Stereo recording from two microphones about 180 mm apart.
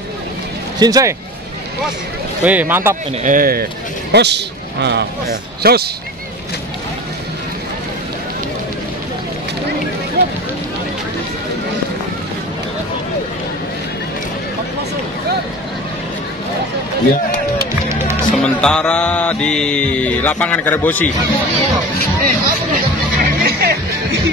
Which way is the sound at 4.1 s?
70° right (ahead or behind).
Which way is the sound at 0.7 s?
20° right (ahead or behind).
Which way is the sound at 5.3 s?
60° right (ahead or behind).